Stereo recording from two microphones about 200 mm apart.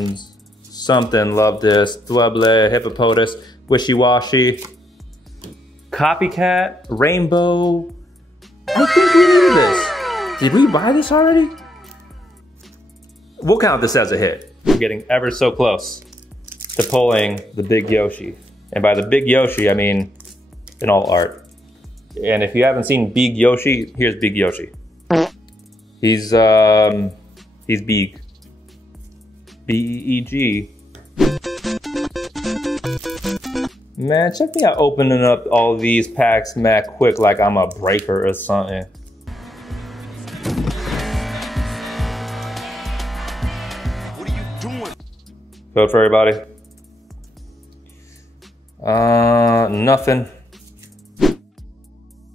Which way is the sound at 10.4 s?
20° left (ahead or behind).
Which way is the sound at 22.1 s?
10° right (ahead or behind).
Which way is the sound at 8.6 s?
Centre (ahead or behind).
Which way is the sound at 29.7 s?
15° left (ahead or behind).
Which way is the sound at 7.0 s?
15° left (ahead or behind).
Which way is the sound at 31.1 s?
Centre (ahead or behind).